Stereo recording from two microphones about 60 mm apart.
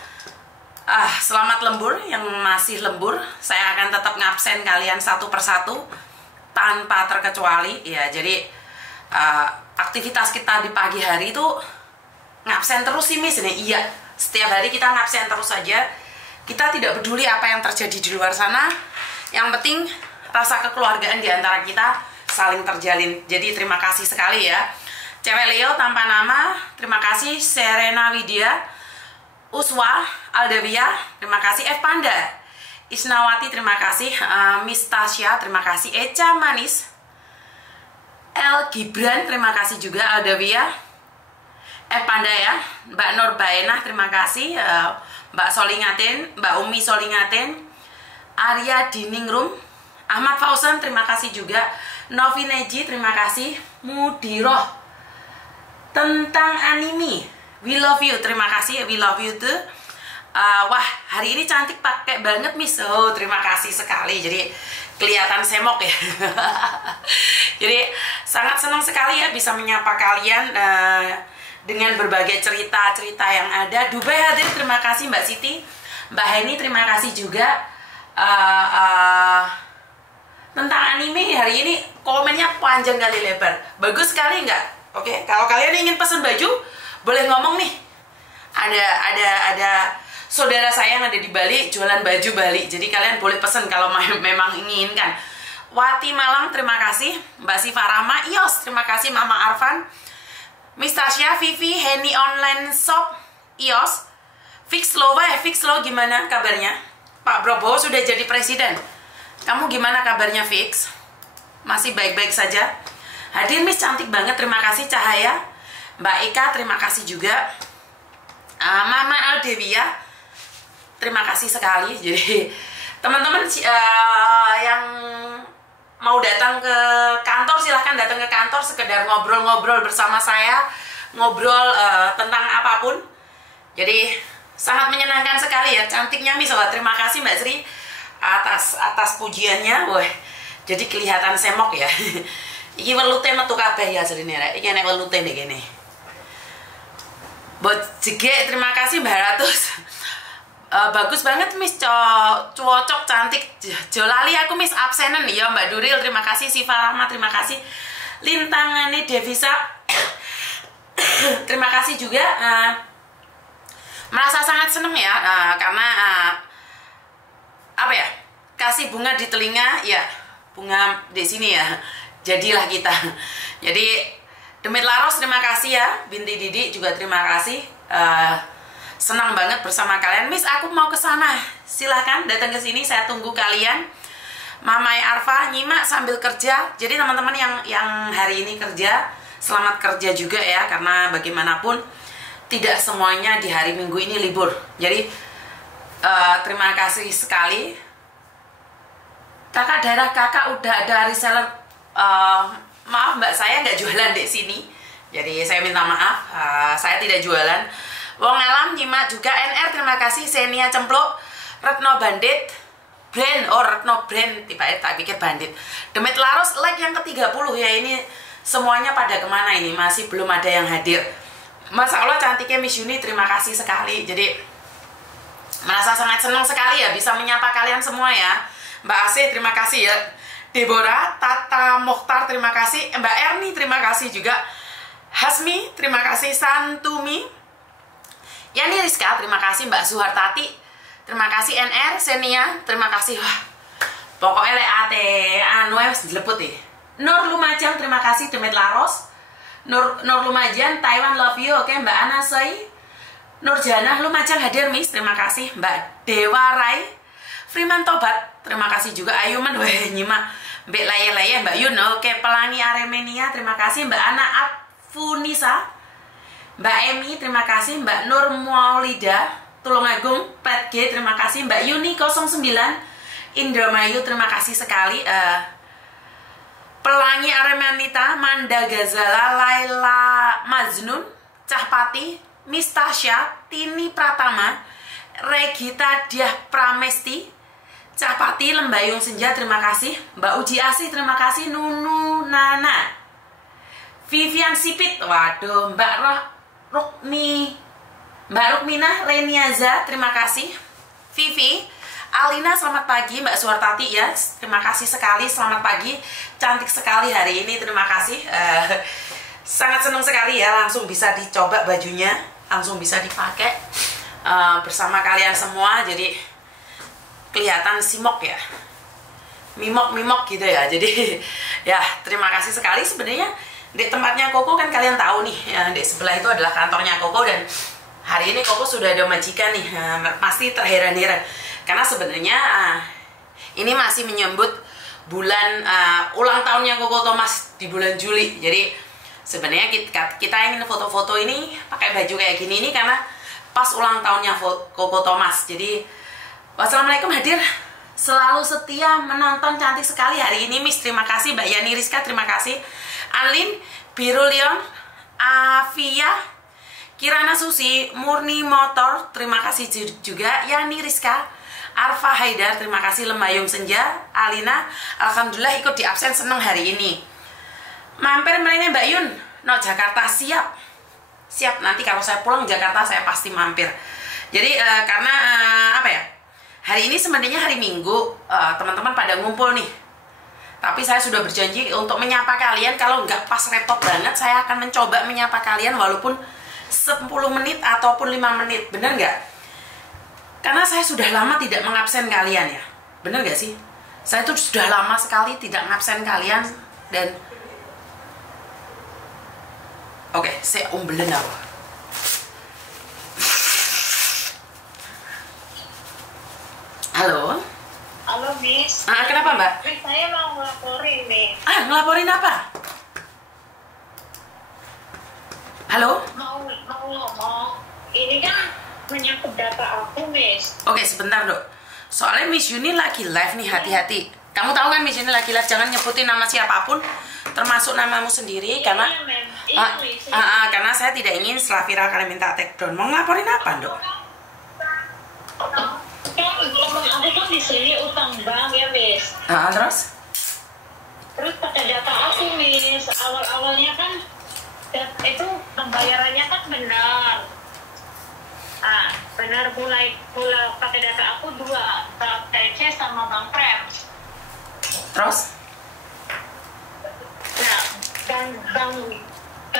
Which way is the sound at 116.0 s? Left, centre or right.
Centre.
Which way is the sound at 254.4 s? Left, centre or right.
Centre.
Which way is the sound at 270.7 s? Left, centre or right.
Centre.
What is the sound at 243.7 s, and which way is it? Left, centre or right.
Finger snapping, centre.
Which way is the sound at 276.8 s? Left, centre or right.
Centre.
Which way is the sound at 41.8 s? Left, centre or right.
Centre.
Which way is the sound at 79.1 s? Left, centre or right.
Left.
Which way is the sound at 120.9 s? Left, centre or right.
Centre.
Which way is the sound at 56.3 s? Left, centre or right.
Left.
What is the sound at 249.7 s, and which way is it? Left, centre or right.
Speech, left.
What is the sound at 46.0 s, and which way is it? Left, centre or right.
A woman's voice, centre.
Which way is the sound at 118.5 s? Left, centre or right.
Centre.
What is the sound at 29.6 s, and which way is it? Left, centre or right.
A woman's voice, centre.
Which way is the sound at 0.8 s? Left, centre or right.
Centre.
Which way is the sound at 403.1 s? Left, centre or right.
Centre.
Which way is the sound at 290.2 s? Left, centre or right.
Centre.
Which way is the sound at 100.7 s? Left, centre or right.
Centre.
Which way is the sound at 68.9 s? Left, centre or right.
Centre.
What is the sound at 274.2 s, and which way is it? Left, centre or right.
A woman's voice, centre.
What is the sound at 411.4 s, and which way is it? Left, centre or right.
A woman's voice, centre.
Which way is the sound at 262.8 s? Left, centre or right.
Centre.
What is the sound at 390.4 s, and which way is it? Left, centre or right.
Speech, centre.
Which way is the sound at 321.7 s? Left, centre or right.
Centre.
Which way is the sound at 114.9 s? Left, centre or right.
Centre.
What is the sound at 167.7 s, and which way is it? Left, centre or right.
A woman's voice, centre.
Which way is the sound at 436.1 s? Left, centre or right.
Left.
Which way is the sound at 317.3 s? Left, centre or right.
Centre.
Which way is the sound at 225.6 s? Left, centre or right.
Centre.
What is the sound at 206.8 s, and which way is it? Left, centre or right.
Speech, centre.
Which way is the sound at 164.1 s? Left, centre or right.
Centre.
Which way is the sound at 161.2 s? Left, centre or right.
Centre.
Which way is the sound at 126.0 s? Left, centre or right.
Centre.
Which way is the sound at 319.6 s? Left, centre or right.
Centre.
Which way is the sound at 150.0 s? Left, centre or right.
Centre.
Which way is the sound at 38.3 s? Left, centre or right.
Centre.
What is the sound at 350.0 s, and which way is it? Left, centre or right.
A woman's voice, centre.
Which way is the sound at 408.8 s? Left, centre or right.
Centre.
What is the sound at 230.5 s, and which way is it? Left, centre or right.
A woman's voice, centre.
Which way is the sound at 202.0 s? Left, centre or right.
Centre.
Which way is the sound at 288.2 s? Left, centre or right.
Centre.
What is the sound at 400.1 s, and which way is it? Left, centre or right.
Speech, centre.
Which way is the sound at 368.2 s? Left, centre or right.
Centre.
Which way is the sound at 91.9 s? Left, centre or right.
Centre.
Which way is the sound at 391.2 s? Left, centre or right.
Centre.